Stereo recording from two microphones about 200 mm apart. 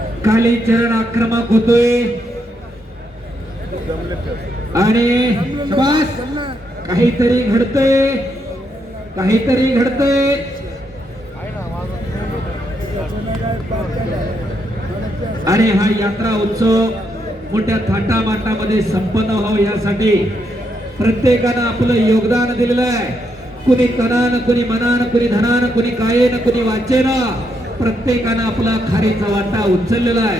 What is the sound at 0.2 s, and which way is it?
A man's voice, 15° right (ahead or behind).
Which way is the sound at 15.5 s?
15° right (ahead or behind).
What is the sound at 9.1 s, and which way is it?
A man's voice, 15° right (ahead or behind).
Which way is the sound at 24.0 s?
15° right (ahead or behind).